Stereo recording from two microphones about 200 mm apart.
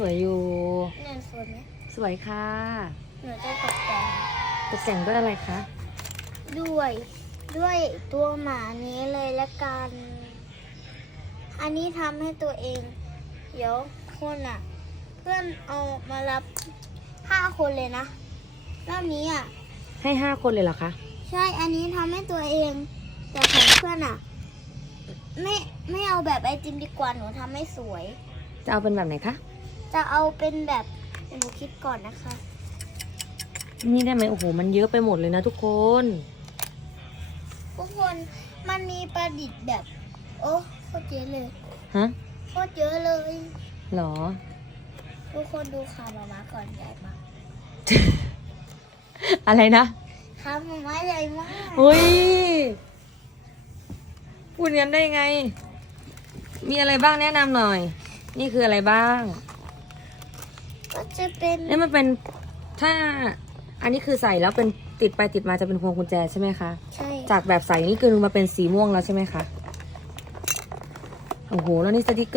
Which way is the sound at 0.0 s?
Centre (ahead or behind).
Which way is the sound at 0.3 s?
20° right (ahead or behind).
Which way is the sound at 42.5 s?
Centre (ahead or behind).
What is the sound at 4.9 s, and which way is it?
Speech, 10° right (ahead or behind).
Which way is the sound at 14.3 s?
Centre (ahead or behind).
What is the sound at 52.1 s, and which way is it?
Speech, 15° right (ahead or behind).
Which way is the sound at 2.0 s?
10° right (ahead or behind).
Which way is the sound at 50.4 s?
Centre (ahead or behind).